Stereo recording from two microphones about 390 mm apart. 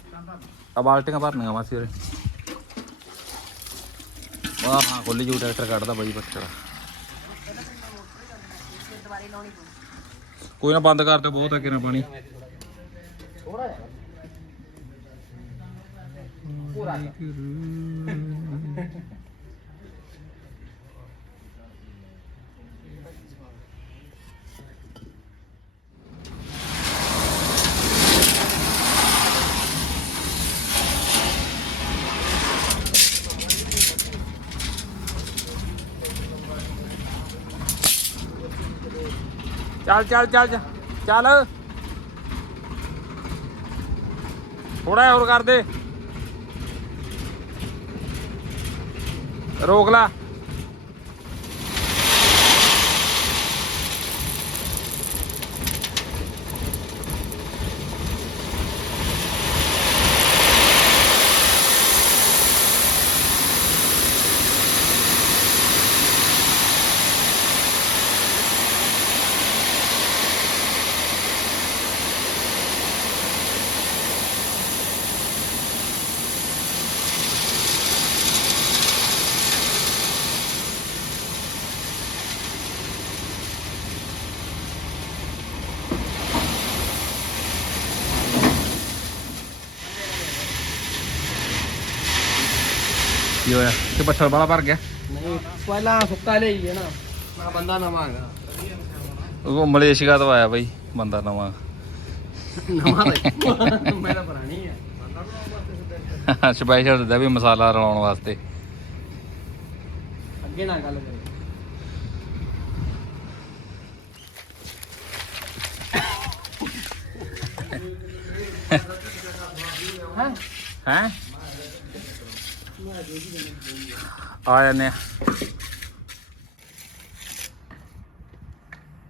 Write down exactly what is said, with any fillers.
ਆ ਬਾਲਟੀਆਂ ਭਰਨੀਆਂ ਮਾਸੀ ਉਰੇ। ਵਾਹ ਹਾਂ ਖੋਲੀ ਜੂ ਟਰੈਕਟਰ ਕੱਢਦਾ ਬਾਈ ਬੱਚਾ। ਕੋਈ ਨਾ ਬੰਦ ਕਰ ਦਿਓ, ਬਹੁਤ ਹੈ ਕਿੰਨਾ ਪਾਣੀ। ਚੱਲ ਚੱਲ ਚੱਲ ਚੱਲ ਥੋੜਾ ਜਿਹਾ ਹੋਰ ਕਰ ਦੇ, ਰੋਕ ਲਾ। ਕੀ ਹੋਇਆ ਕਿ ਪੱਥਰ ਵਾਲਾ ਭਰ ਗਿਆ? ਨਹੀਂ ਪਹਿਲਾਂ ਸੁੱਕਾ ਲਈ ਹੈ ਨਾ, ਮੈਂ ਬੰਦਾ ਨਵਾਂ ਹੈਗਾ। ਉਹ ਮਲੇਸ਼ੀਆ ਤੋਂ ਆਇਆ ਬਾਈ ਬੰਦਾ ਨਵਾਂ। ਨਵਾਂ ਮੇਰਾ ਪੁਰਾਣੀ ਹੈ, ਸਪੈਸ਼ਲ ਦਿੰਦਾ ਵੀ ਮਸਾਲਾ ਰਲਾਉਣ ਵਾਸਤੇ। ਅੱਗੇ ਨਾ ਗੱਲ ਕਰੇ। ਹੈ ਹੈ ਆ ਜਾਂਦੇ ਆ।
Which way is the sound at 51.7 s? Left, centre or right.
Centre.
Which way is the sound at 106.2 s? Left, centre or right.
Centre.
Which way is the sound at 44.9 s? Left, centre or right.
Centre.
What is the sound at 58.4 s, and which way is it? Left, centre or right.
Waves, centre.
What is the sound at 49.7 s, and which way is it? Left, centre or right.
Speech, centre.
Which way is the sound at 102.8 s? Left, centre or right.
Centre.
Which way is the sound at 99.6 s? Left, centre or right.
Centre.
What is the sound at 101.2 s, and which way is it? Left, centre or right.
A man's voice, centre.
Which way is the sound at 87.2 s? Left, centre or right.
Centre.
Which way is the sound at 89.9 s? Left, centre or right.
Centre.